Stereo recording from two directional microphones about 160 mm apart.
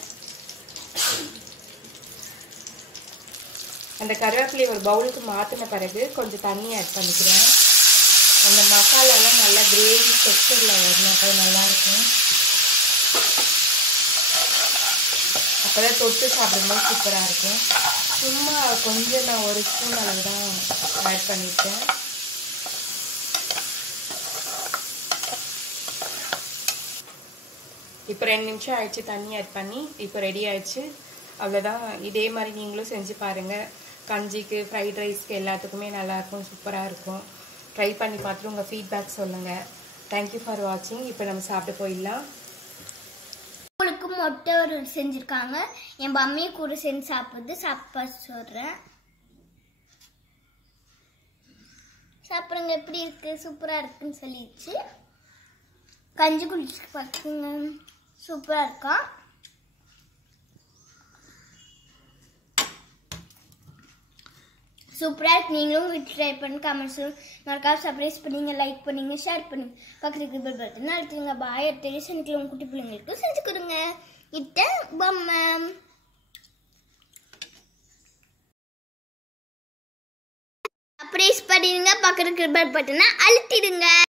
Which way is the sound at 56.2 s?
20° left (ahead or behind).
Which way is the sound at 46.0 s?
25° left (ahead or behind).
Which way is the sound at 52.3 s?
35° left (ahead or behind).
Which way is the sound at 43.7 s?
30° left (ahead or behind).